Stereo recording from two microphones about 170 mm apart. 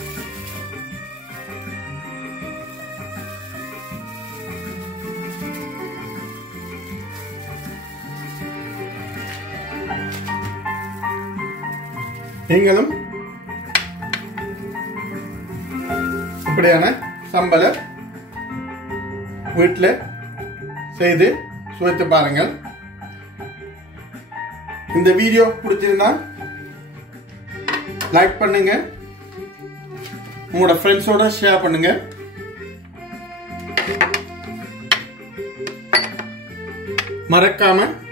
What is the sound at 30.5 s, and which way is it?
Speech, 70° right (ahead or behind).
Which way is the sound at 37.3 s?
65° right (ahead or behind).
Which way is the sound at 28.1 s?
65° right (ahead or behind).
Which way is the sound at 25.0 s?
65° right (ahead or behind).